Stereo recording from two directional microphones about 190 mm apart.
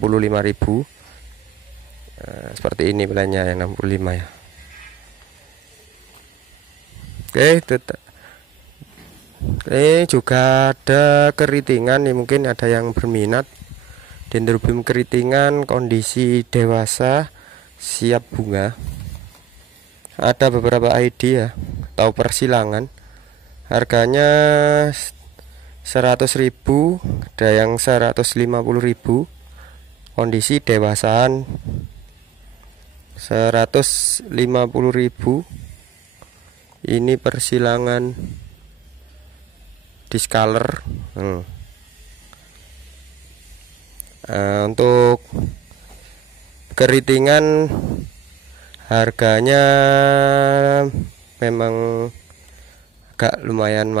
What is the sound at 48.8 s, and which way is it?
Mantra, 30° right (ahead or behind).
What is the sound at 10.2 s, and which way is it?
Speech, 55° right (ahead or behind).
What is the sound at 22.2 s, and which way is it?
Speech, 55° right (ahead or behind).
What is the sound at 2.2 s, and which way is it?
Speech, 40° right (ahead or behind).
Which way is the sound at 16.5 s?
40° right (ahead or behind).